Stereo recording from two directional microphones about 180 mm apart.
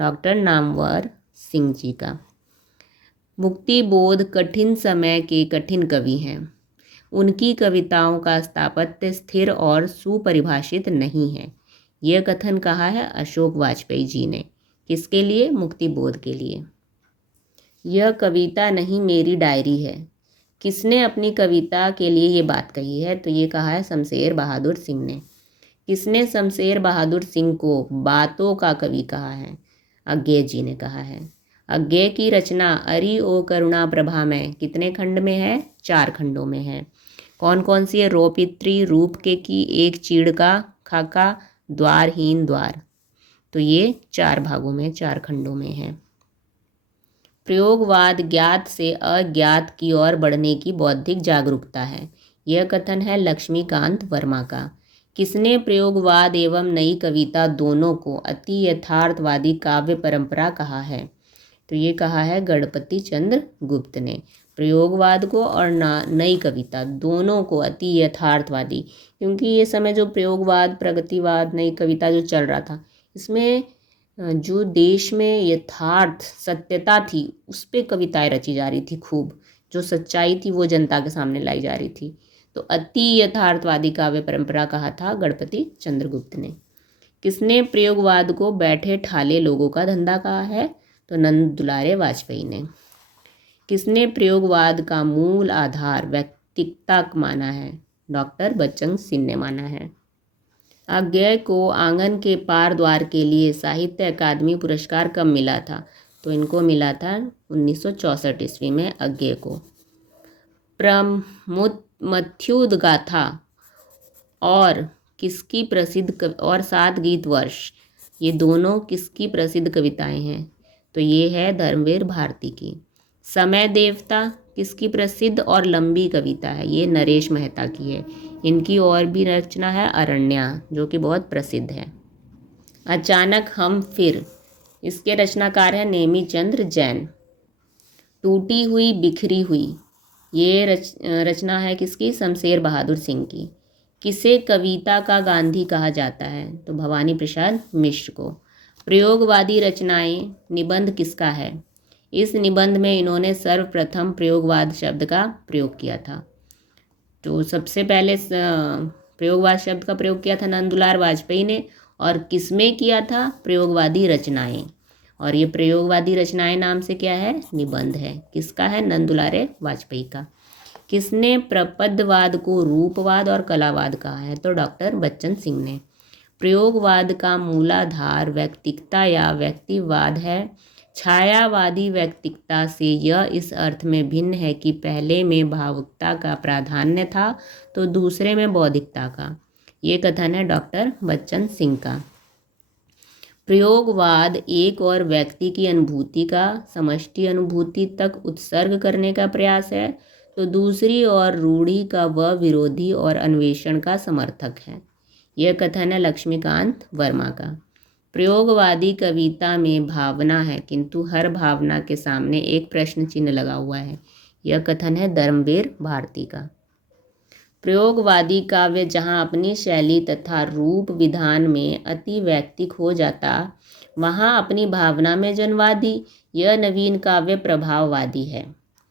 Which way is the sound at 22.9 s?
20° right (ahead or behind).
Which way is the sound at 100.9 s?
25° right (ahead or behind).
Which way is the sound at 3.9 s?
35° right (ahead or behind).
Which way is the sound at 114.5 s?
35° right (ahead or behind).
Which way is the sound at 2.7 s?
30° right (ahead or behind).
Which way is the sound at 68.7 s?
25° right (ahead or behind).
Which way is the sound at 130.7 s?
5° right (ahead or behind).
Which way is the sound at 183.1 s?
30° right (ahead or behind).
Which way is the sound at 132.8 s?
25° right (ahead or behind).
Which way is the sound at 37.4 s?
40° right (ahead or behind).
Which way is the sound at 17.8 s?
25° right (ahead or behind).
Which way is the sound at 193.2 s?
30° right (ahead or behind).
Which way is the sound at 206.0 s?
35° right (ahead or behind).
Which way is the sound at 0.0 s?
30° right (ahead or behind).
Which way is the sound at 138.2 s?
30° right (ahead or behind).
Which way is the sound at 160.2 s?
35° right (ahead or behind).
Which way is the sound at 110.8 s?
30° right (ahead or behind).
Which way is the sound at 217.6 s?
25° right (ahead or behind).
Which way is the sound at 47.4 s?
30° right (ahead or behind).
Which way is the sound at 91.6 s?
30° right (ahead or behind).